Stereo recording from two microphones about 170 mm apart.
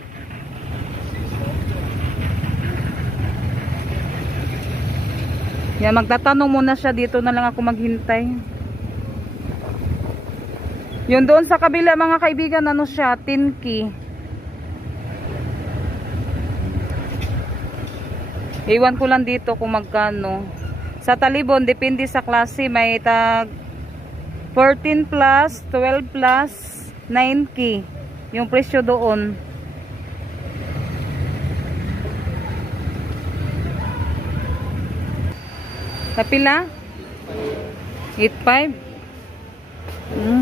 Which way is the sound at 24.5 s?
5° right (ahead or behind).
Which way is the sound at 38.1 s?
25° left (ahead or behind).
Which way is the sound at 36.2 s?
10° left (ahead or behind).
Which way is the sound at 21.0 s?
5° right (ahead or behind).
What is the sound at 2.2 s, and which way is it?
Vehicle, 50° right (ahead or behind).